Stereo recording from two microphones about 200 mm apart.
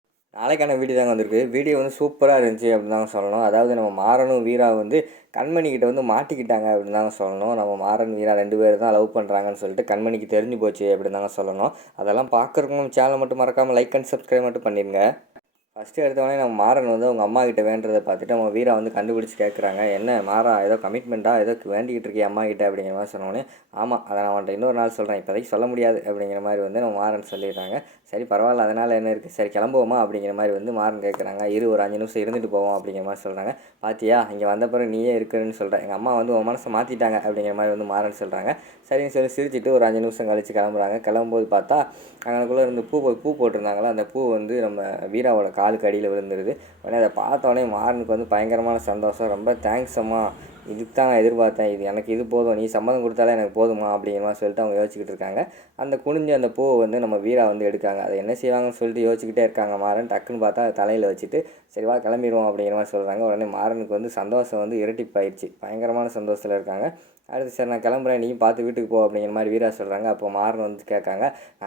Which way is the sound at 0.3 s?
35° right (ahead or behind).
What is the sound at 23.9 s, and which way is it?
Speech, 30° right (ahead or behind).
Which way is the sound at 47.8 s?
30° right (ahead or behind).